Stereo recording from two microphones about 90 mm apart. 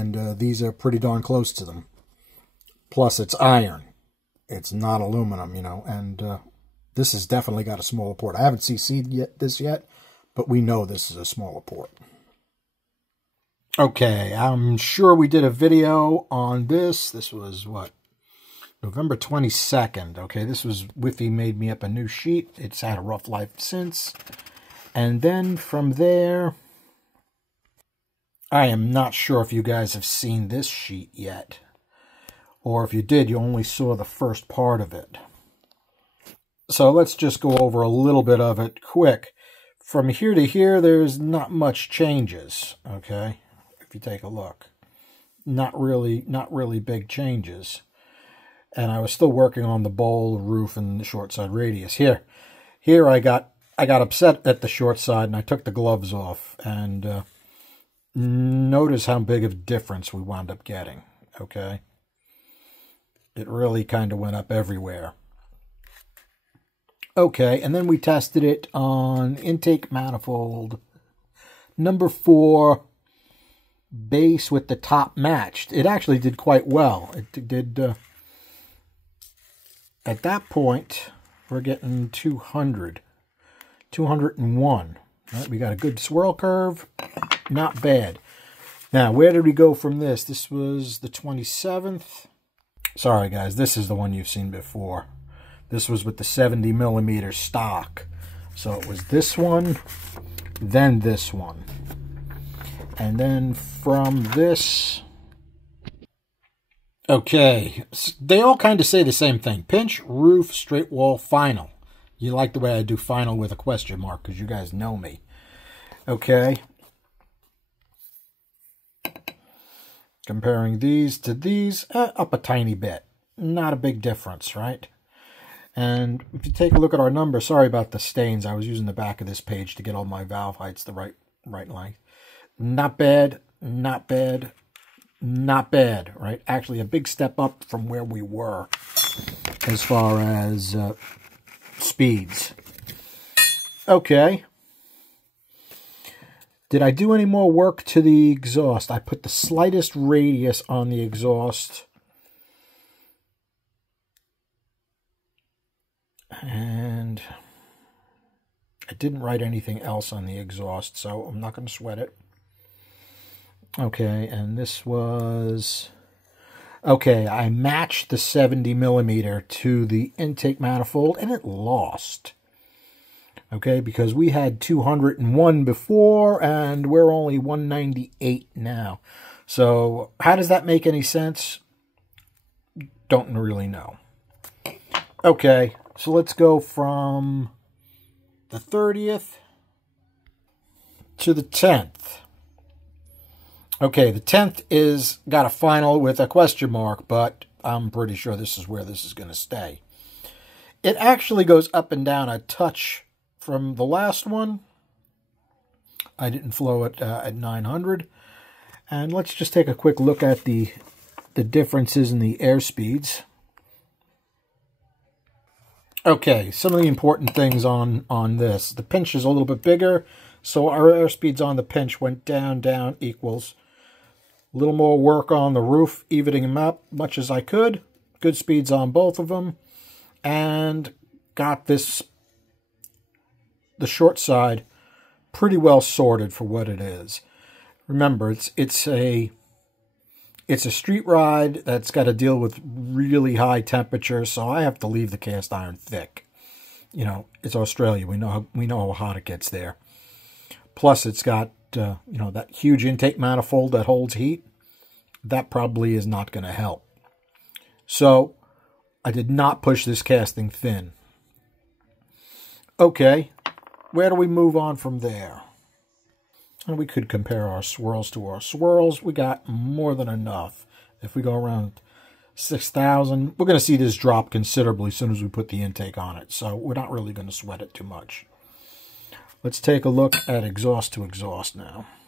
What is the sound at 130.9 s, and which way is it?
Speech, 15° left (ahead or behind).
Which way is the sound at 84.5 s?
Centre (ahead or behind).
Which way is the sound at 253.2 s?
Centre (ahead or behind).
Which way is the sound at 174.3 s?
20° right (ahead or behind).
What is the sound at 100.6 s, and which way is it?
Speech, 10° left (ahead or behind).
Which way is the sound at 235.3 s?
5° right (ahead or behind).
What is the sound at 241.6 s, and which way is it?
Speech, 5° right (ahead or behind).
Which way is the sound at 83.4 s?
5° right (ahead or behind).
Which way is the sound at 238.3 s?
10° right (ahead or behind).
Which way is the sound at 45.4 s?
5° left (ahead or behind).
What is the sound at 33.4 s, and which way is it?
Speech, 35° left (ahead or behind).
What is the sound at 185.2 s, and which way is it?
Speech, centre (ahead or behind).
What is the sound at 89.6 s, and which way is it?
Speech, centre (ahead or behind).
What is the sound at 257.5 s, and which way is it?
Clicking, 5° right (ahead or behind).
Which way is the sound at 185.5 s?
20° left (ahead or behind).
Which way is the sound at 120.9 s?
Centre (ahead or behind).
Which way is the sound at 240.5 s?
15° right (ahead or behind).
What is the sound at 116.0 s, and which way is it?
Speech, 25° left (ahead or behind).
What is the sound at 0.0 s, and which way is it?
Speech, 35° left (ahead or behind).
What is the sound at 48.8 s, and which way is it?
Speech, 5° left (ahead or behind).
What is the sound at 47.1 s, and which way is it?
Speech, 15° left (ahead or behind).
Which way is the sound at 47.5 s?
10° left (ahead or behind).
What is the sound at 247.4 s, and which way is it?
Speech, 5° right (ahead or behind).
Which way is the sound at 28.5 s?
20° left (ahead or behind).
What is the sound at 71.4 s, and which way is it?
Speech, 10° left (ahead or behind).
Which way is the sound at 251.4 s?
20° right (ahead or behind).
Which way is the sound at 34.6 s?
15° left (ahead or behind).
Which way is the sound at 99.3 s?
5° left (ahead or behind).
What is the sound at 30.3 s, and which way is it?
Speech, 15° left (ahead or behind).